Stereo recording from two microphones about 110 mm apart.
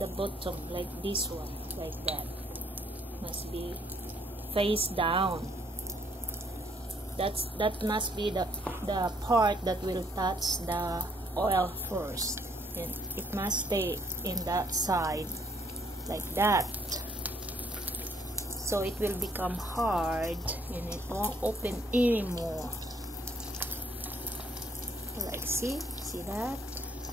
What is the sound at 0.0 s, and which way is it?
Speech, 55° right (ahead or behind).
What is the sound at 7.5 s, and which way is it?
A woman's voice, 45° right (ahead or behind).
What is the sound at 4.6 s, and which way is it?
A woman's voice, 55° right (ahead or behind).